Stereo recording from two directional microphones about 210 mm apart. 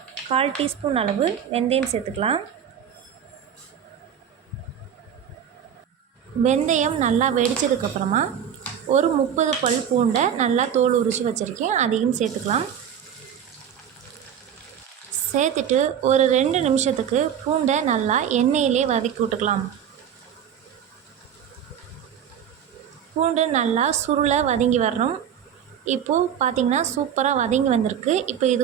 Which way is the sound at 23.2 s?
35° right (ahead or behind).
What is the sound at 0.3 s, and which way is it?
Speech, 30° right (ahead or behind).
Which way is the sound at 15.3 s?
35° right (ahead or behind).